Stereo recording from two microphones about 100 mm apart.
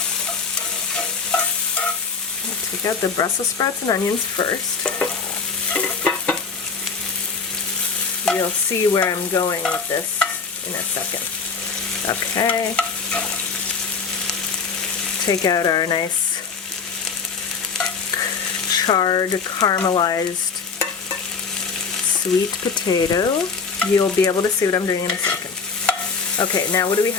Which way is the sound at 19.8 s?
45° left (ahead or behind).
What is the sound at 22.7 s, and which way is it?
Speech, 45° left (ahead or behind).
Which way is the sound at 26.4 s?
45° left (ahead or behind).